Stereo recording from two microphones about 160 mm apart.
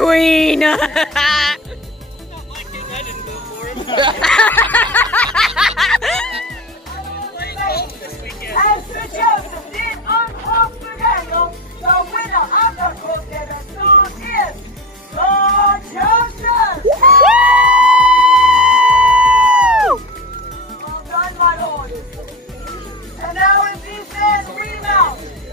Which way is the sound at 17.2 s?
5° right (ahead or behind).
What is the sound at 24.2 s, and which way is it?
Music, 55° left (ahead or behind).